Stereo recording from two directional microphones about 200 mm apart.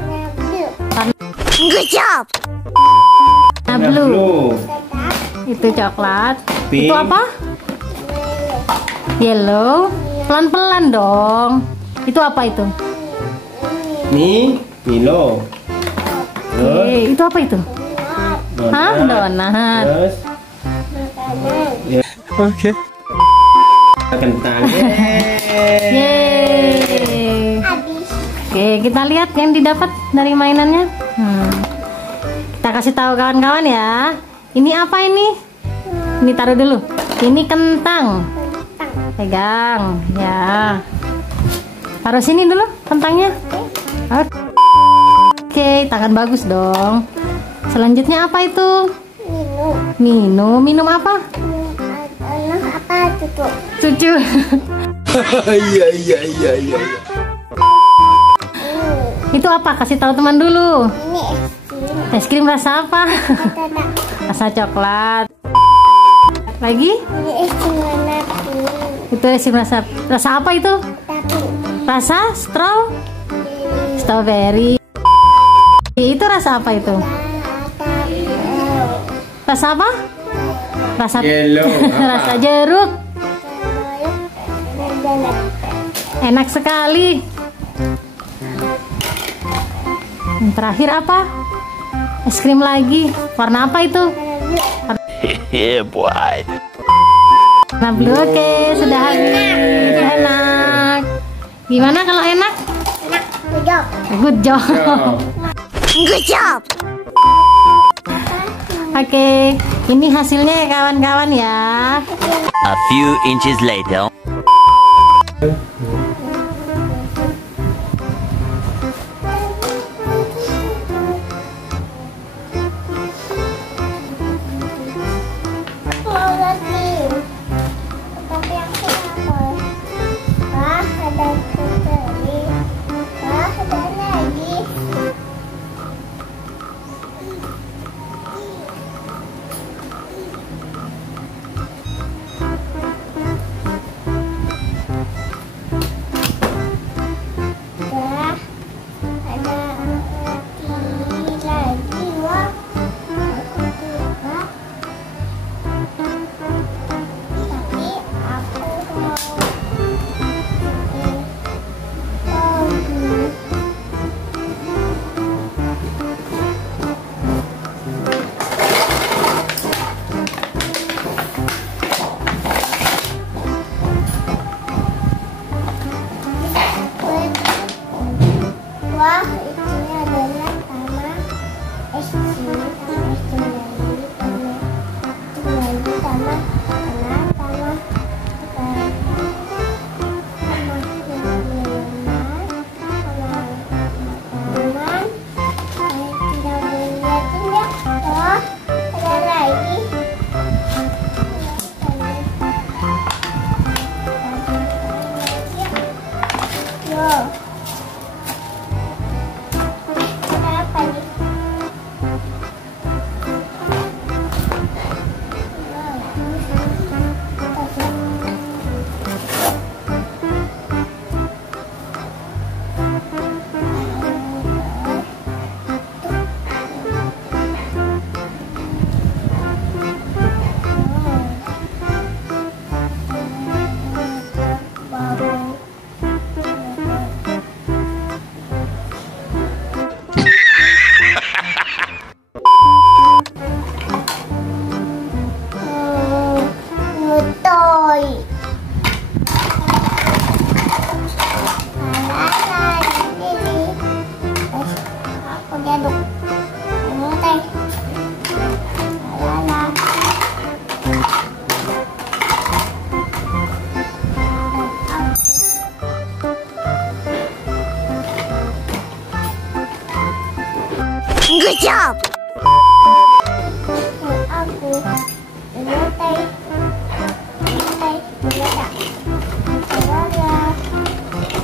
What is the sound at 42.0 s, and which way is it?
Speech, 10° left (ahead or behind).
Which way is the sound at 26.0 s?
10° left (ahead or behind).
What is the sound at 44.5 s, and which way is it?
Beep, centre (ahead or behind).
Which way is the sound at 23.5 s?
Centre (ahead or behind).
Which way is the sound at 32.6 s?
10° left (ahead or behind).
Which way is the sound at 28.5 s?
10° left (ahead or behind).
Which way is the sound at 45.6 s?
10° left (ahead or behind).